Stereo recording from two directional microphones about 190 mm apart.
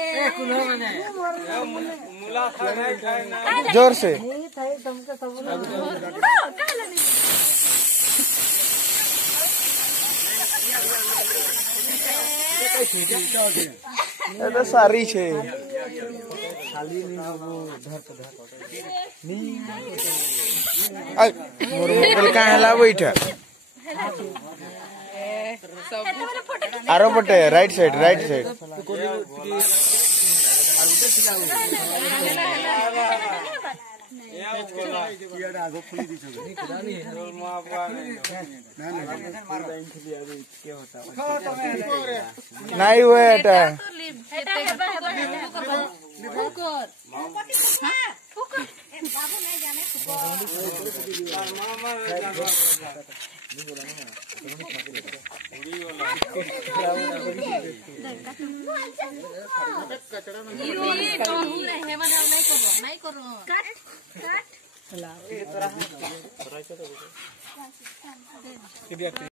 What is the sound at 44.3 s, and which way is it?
Speech, 5° right (ahead or behind).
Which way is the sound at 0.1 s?
50° right (ahead or behind).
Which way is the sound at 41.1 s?
45° right (ahead or behind).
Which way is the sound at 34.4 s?
35° left (ahead or behind).